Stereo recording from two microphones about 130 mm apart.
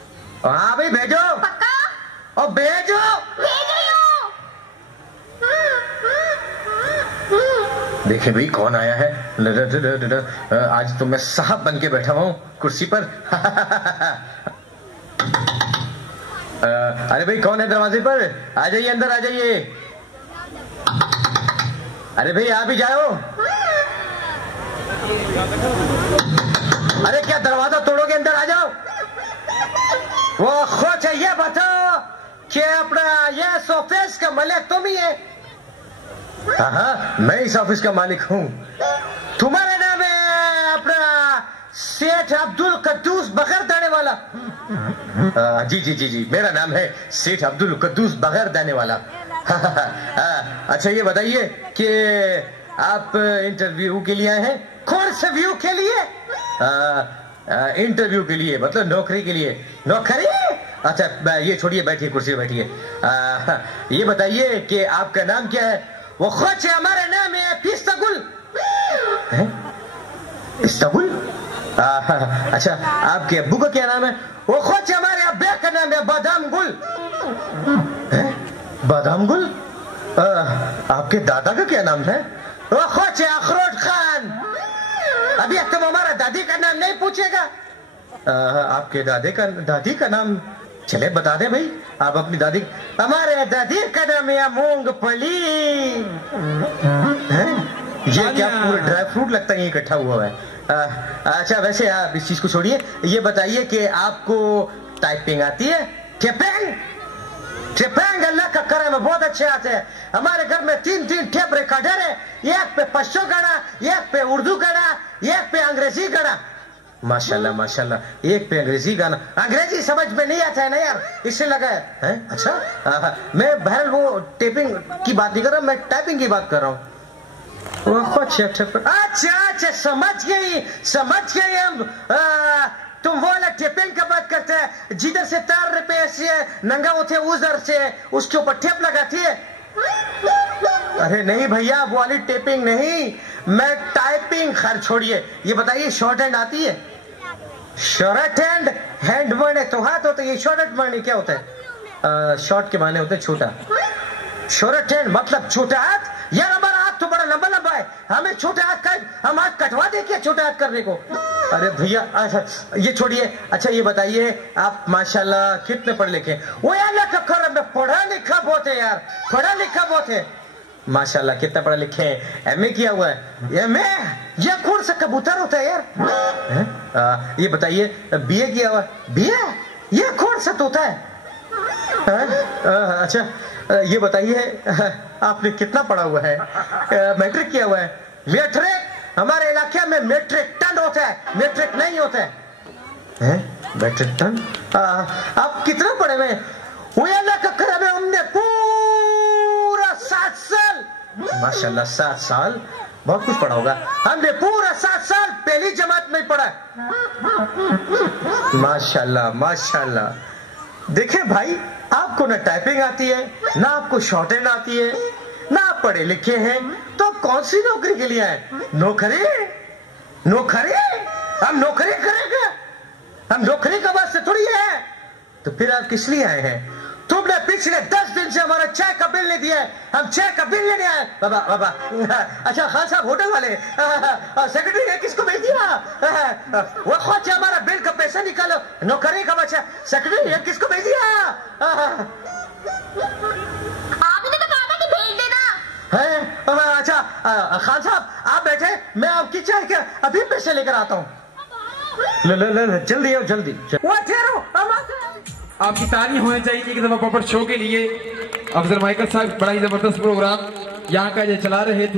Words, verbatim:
हाँ भाई भेजो। पक्का? और भेजो। देखे भाई कौन आया है। आज तो मैं साहब बन के बैठा हूँ कुर्सी पर। अरे भाई कौन है दरवाजे पर? आ जाइए अंदर, आ जाइए। अरे भाई आप ही जाओ। अरे क्या दरवाजा तोड़ोगे? अंदर आ जाओ। वो खुद है, ये बताओ कि अपना ये ऑफिस का मालिक तुम ही है? हाँ, मैं इस ऑफिस का मालिक हूँ। तुम्हारा नाम है अपना सेठ अब्दुल कद्दूस बगैर दाने वाला? आ, जी जी जी जी मेरा नाम है सेठ अब्दुल कद्दूस बगैर दाने वाला। आ, अच्छा ये बताइए कि आप इंटरव्यू के लिए आए हैं? कौन से व्यू के लिए? आ, आ, इंटरव्यू के लिए, मतलब नौकरी के लिए। नौकरी? अच्छा ये छोड़िए, बैठिए कुर्सी पे बैठिए। ये बताइए कि आपका नाम क्या है? वो खुद से हमारा नाम है पिस्तगुल। पिस्तगुल? अच्छा आपके अब्बू का क्या नाम है? वो खुद से हमारे अब्बा का नाम है बादाम गुल। बादाम गुल? आ, आपके दादा का क्या नाम है? वो खुद से अखरोट खान। अभी तुम हमारा दादी का नाम नहीं पूछेगा? आ, आपके दादे का दादी का नाम चले बता दे भाई। आप अपनी दादी। हमारे दादी का नाम है मूंगफली। ये क्या पूरा ड्राई फ्रूट लगता है ये इकट्ठा हुआ है। आ, अच्छा वैसे आप इस चीज को छोड़िए, ये बताइए कि आपको टाइपिंग आती है? टेपिंग? टेपिंग अल्लाह का करम है, बहुत अच्छे आते हैं। हमारे घर में तीन तीन टेप रिकॉर्डर है, एक पे पश्तो गाना, एक पे उर्दू गाना, एक पे अंग्रेजी गाना। माशाल्लाह माशाल्लाह, एक पे अंग्रेजी गाना। अंग्रेजी समझ में नहीं आता है ना यार, इससे लगा है, है? अच्छा आ, मैं बहरहाल वो टेपिंग की बात नहीं कर रहा, मैं टाइपिंग की बात कर रहा हूँ। अच्छा अच्छा समझ गई समझ गई हम। आ, तुम वो वाला टेपिंग का बात करते हैं जिधर से तार पे से नंगा होते उधर से उसके ऊपर टेप लगाती है? अरे नहीं भैया वो वाली टेपिंग नहीं, मैं टाइपिंग। खैर छोड़िए, ये बताइए शॉर्ट हैंड आती है? Short hand? हैंड वर्ड है तो हाथ होता है, ये शॉर्ट हैंड माने क्या होता है? शॉर्ट के माने होते हैं छोटा। शॉर्ट हैंड मतलब छोटा हाथ? यार हमारा हाथ तो बड़ा लंबा लंबा है, हमें छोटा हाथ का हम हाथ कटवा दे क्या छोटा हाथ करने को? अरे भैया अच्छा ये छोड़िए। अच्छा ये बताइए आप माशाल्लाह कितने पढ़े लिखे? वो अल्लाह का करम है, पढ़ा लिखा बहुत है यार, पढ़ा लिखा बहुत है माशाल्लाह। कितना पढ़ा लिखे हैं? एम ए किया हुआ है। M A? ये कौन सा कबूतर होता है यार? है? आ, ये बताइए बी ए किया हुआ है। बी ए? ये कौन सा तोता है? आ, आ, अच्छा ये बताइए आपने कितना पढ़ा हुआ है? मैट्रिक किया हुआ है? मैट्रिक? हमारे इलाके में मैट्रिक टन होता है, मैट्रिक नहीं होता है। हैं? Matric ton? आप कितना पढ़े हुए? वो अल्लाह का करम है, हमने पूरा सात साल। माशाल्लाह सात साल, बहुत कुछ पढ़ा होगा। हमने पूरा सात साल पहली जमात में पढ़ा। माशाल्लाह माशाल्लाह। देखे भाई आपको ना टाइपिंग आती है, ना आपको शॉर्ट हैंड आती है, ना आप पढ़े लिखे हैं, तो कौन सी नौकरी के लिए आए? नौकरी? नौकरी? हम नौकरी करेंगे? हम नौकरी का वास्ते थोड़ी है। तो फिर आप किस लिए आए हैं? तुमने पिछले दस दिन से हमारा चाय का बिल नहीं दिया है, हम चाय का बिल लेने आए। बाबा बाबा अच्छा खान साहब होटल वाले सेक्रेटरी ने किसको भेज दिया? वो खुद से हमारा बिल का पैसा निकालो। नौकरी का बच्चा सेक्रेटरी ने किसको भेज दिया? आपने तो कहा था कि भेज देना है। अच्छा खान साहब आप बैठे, मैं आपकी चाय के अभी पैसे लेकर आता हूँ। जल्दी आओ जल्दी। वो ठहरो, आपकी तारीफ होनी चाहिए एक दफा पॉपर शो के लिए। अफजल माइकल साहब बड़ा ही जबरदस्त प्रोग्राम यहाँ का ये चला रहे थे।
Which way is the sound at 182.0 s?
25° right (ahead or behind).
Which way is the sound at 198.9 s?
30° right (ahead or behind).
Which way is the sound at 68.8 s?
25° right (ahead or behind).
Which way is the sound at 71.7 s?
25° right (ahead or behind).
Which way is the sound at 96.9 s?
30° right (ahead or behind).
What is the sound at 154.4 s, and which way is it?
A man's voice, 25° right (ahead or behind).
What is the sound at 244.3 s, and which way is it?
Fowl, 25° right (ahead or behind).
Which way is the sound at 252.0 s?
25° right (ahead or behind).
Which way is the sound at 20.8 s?
25° right (ahead or behind).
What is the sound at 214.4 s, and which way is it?
Music, 25° right (ahead or behind).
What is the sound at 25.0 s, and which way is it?
Vehicle, 25° left (ahead or behind).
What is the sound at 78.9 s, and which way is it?
A man's voice, 25° right (ahead or behind).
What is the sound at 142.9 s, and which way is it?
A man's voice, 25° right (ahead or behind).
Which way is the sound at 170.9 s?
30° right (ahead or behind).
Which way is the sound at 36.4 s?
25° right (ahead or behind).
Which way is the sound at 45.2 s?
25° right (ahead or behind).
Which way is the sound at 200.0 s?
25° right (ahead or behind).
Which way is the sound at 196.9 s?
25° right (ahead or behind).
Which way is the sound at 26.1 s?
25° right (ahead or behind).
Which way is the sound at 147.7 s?
25° right (ahead or behind).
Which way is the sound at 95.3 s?
25° right (ahead or behind).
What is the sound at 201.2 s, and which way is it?
A man's voice, 30° right (ahead or behind).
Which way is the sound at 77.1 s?
25° right (ahead or behind).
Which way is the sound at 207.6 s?
30° right (ahead or behind).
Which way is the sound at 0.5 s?
25° right (ahead or behind).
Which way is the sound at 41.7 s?
25° right (ahead or behind).